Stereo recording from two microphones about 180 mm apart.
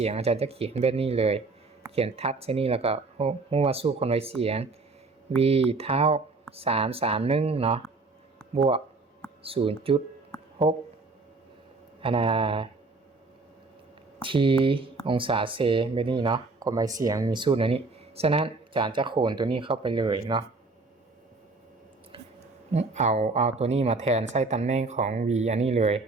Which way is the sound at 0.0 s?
35° right (ahead or behind).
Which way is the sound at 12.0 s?
30° right (ahead or behind).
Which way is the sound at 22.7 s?
40° right (ahead or behind).